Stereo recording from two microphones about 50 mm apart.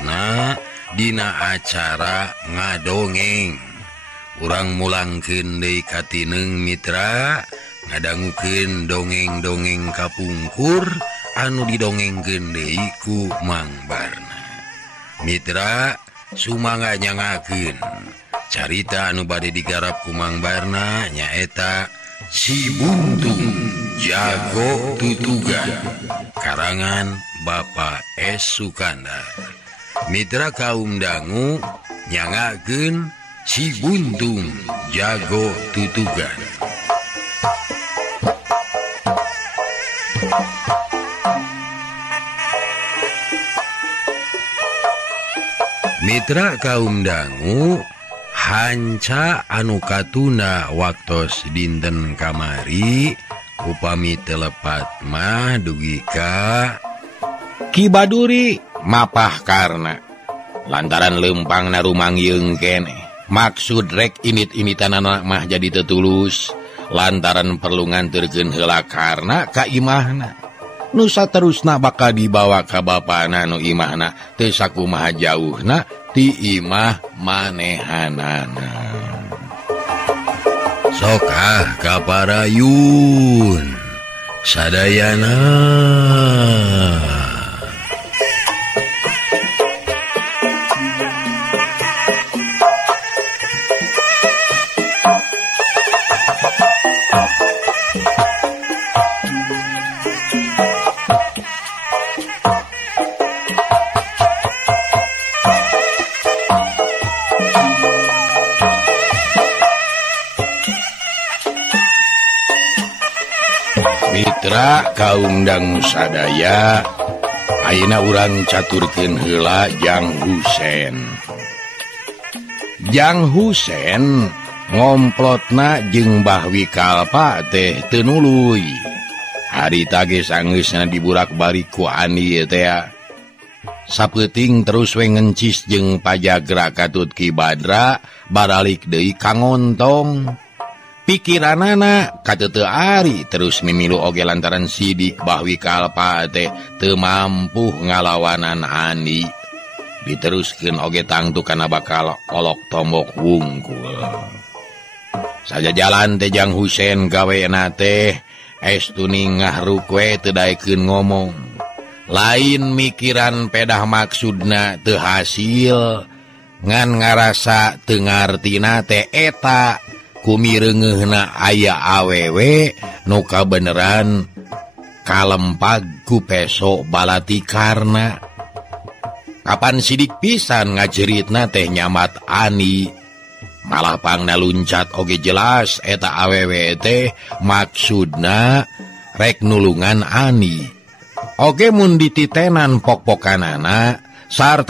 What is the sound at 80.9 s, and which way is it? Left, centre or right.
Speech, centre.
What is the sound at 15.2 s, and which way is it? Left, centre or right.
Speech, centre.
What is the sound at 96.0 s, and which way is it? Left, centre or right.
Music, left.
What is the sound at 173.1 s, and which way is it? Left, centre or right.
A man's voice, centre.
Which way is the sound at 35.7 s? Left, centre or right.
Left.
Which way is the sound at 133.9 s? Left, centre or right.
Centre.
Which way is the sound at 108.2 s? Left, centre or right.
Left.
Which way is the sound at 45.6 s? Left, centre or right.
Left.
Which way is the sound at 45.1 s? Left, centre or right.
Left.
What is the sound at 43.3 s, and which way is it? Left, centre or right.
Music, left.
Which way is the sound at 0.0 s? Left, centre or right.
Centre.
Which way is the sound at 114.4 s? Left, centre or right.
Centre.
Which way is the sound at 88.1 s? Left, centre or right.
Left.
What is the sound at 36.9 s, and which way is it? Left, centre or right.
Music, left.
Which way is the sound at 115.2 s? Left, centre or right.
Centre.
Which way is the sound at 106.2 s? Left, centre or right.
Left.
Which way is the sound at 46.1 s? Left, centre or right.
Centre.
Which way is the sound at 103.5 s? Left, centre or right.
Left.